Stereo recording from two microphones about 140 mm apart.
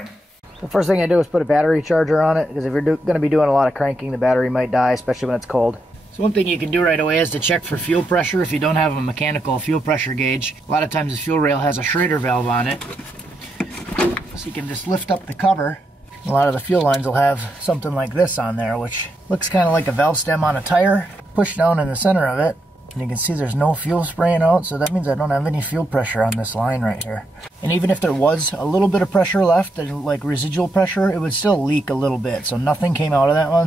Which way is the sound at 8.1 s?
20° left (ahead or behind).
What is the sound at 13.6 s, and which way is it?
Wood, 5° left (ahead or behind).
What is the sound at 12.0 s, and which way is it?
Speech, 10° left (ahead or behind).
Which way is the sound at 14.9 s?
15° left (ahead or behind).